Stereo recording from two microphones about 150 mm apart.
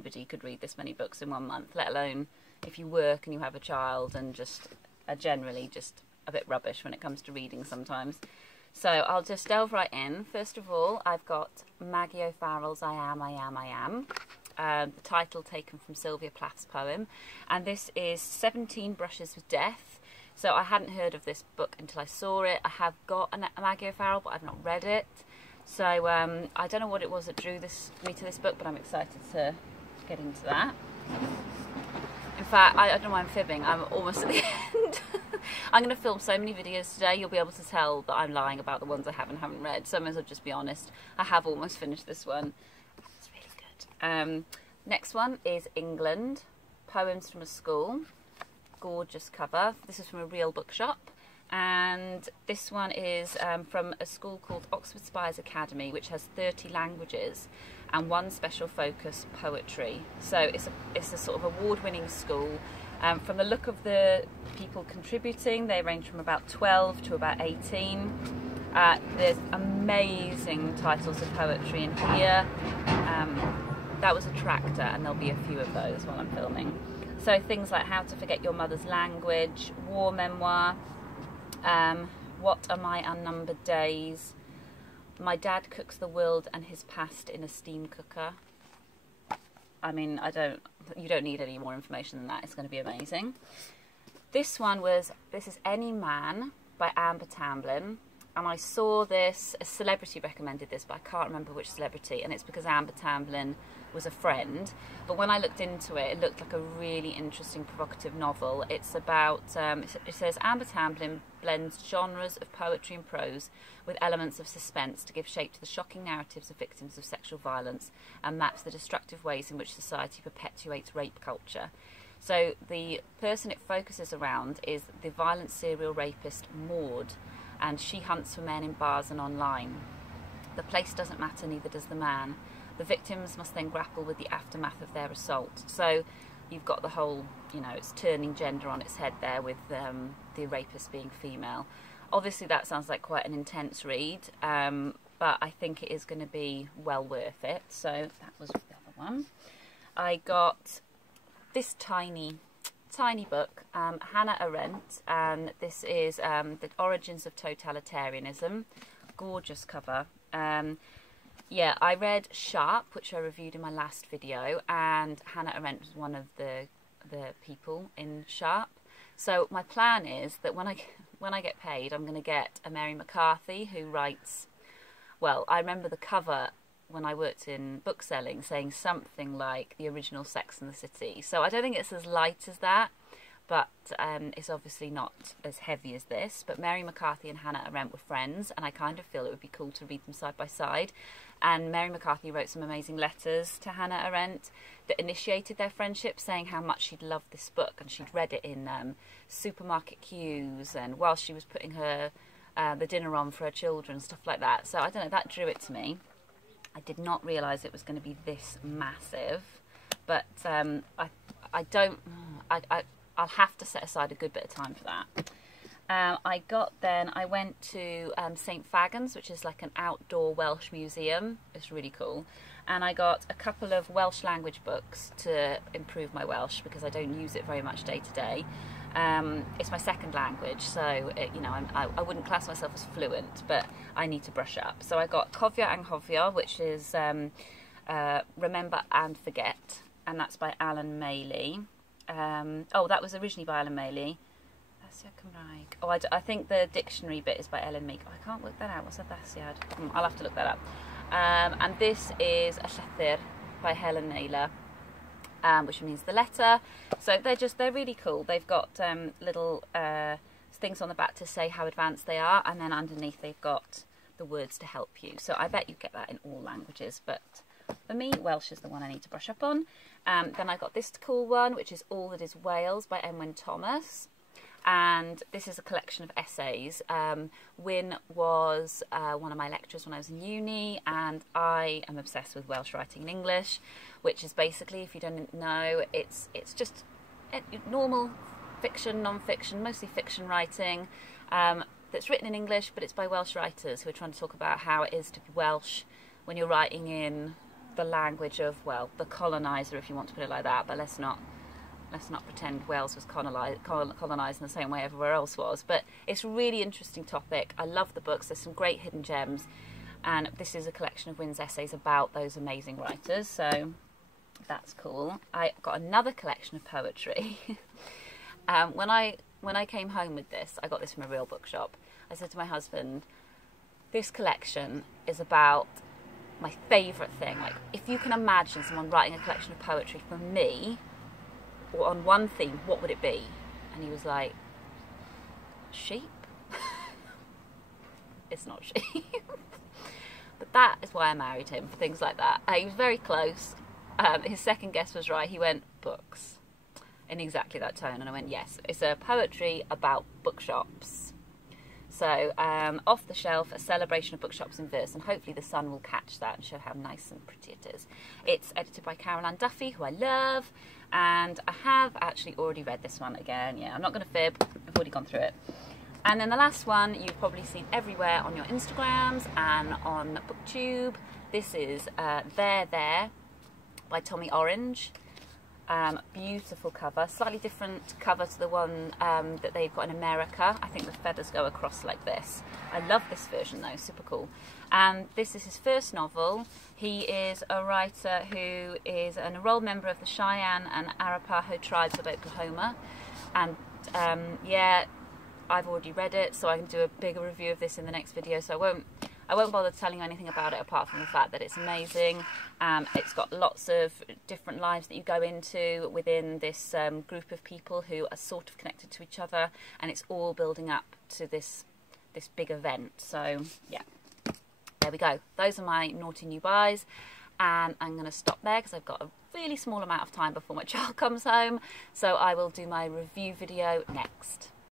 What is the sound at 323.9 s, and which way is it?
Speech, 10° left (ahead or behind).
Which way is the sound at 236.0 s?
5° left (ahead or behind).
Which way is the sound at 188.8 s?
5° left (ahead or behind).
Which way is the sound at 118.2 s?
10° left (ahead or behind).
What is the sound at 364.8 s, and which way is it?
A woman's voice, centre (ahead or behind).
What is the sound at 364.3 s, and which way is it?
Speech, 20° right (ahead or behind).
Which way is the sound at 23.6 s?
10° left (ahead or behind).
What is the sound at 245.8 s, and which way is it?
Speech, 5° left (ahead or behind).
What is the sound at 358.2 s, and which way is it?
A woman's voice, 10° left (ahead or behind).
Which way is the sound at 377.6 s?
10° left (ahead or behind).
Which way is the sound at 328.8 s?
5° left (ahead or behind).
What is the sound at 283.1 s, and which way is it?
Speech, 10° left (ahead or behind).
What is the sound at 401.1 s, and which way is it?
Speech, 10° left (ahead or behind).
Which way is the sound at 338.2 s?
10° left (ahead or behind).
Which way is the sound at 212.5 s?
5° left (ahead or behind).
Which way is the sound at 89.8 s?
5° left (ahead or behind).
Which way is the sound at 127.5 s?
10° left (ahead or behind).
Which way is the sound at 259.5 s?
10° left (ahead or behind).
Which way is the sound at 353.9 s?
5° left (ahead or behind).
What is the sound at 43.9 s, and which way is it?
A woman's voice, 5° left (ahead or behind).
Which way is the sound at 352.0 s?
10° left (ahead or behind).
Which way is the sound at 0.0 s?
5° left (ahead or behind).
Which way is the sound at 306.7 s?
10° left (ahead or behind).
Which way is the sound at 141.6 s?
5° left (ahead or behind).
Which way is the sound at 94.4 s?
5° left (ahead or behind).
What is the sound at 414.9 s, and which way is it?
Speech, 5° left (ahead or behind).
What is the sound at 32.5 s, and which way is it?
A woman's voice, 5° left (ahead or behind).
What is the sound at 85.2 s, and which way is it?
Speech, 5° left (ahead or behind).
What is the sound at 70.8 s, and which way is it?
A woman's voice, 5° left (ahead or behind).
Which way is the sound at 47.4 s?
10° left (ahead or behind).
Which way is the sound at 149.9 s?
5° left (ahead or behind).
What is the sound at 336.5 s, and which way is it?
Gasp, 10° left (ahead or behind).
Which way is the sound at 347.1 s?
10° left (ahead or behind).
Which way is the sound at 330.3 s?
5° left (ahead or behind).